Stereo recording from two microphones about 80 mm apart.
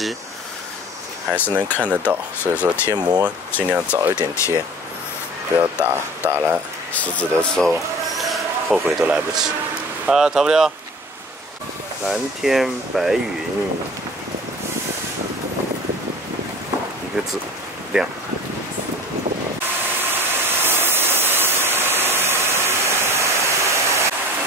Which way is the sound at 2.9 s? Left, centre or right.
Right.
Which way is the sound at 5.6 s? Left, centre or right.
Right.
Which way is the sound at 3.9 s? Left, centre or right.
Right.